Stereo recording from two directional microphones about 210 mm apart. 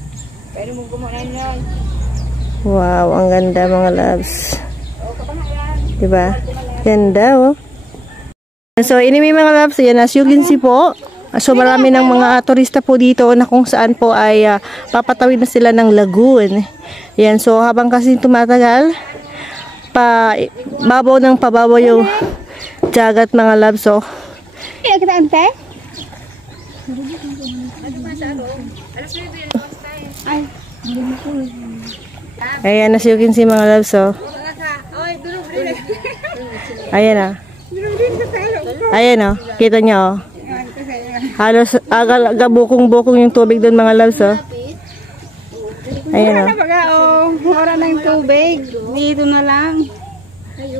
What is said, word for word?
Pwede mo gumawa yun. Wow, ang ganda mga loves. Diba? Ganda oh. So, ini may mga loves, yan, as you can see po. So, marami ng mga turista po dito na kung saan po ay uh, papatawid na sila ng lagoon. Yan, so habang kasi tumatagal, pa babaw ng pababaw yung dagat mga loves. So, ayan, as you can see mga loves. So, ayan ah. Ayan o, kita nyo o. Halos agabukong-bukong yung tubig doon mga loves o. Ayan o. Mura na yung tubig. Dito na lang.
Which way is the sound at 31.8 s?
35° right (ahead or behind).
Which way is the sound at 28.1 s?
50° right (ahead or behind).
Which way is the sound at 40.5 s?
45° right (ahead or behind).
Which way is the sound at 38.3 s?
50° right (ahead or behind).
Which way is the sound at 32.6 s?
5° left (ahead or behind).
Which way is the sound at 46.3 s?
50° right (ahead or behind).